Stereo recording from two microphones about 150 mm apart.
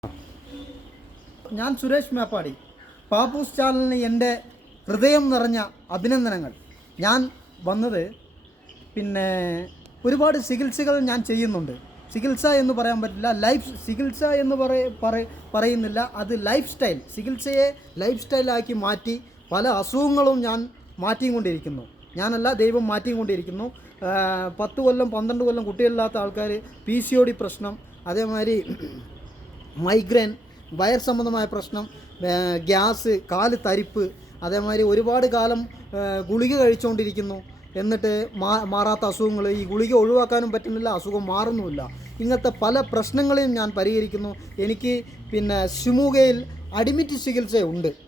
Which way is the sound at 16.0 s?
15° left (ahead or behind).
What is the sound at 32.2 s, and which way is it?
Speech, 25° left (ahead or behind).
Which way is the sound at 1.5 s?
10° left (ahead or behind).